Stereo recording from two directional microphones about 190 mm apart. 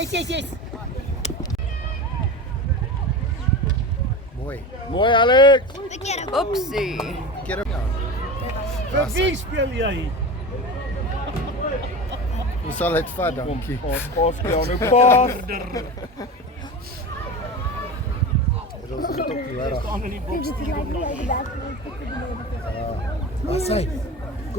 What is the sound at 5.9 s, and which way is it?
Speech, 35° left (ahead or behind).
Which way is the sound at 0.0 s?
70° right (ahead or behind).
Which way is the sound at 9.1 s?
70° right (ahead or behind).